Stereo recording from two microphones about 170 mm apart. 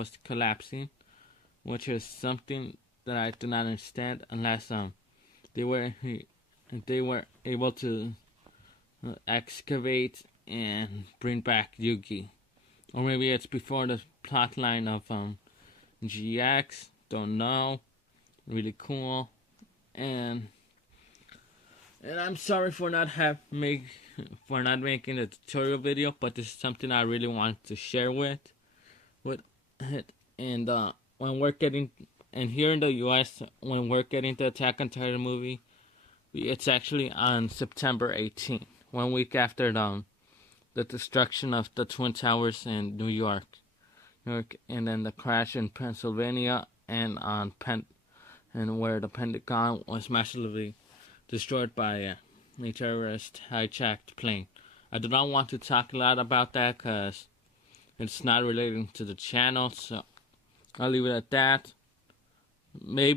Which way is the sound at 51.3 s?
50° left (ahead or behind).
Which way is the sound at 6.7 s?
60° left (ahead or behind).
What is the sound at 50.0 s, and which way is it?
Speech, 40° left (ahead or behind).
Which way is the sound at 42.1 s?
25° left (ahead or behind).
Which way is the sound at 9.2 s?
60° left (ahead or behind).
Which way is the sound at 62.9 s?
25° left (ahead or behind).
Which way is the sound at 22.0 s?
45° left (ahead or behind).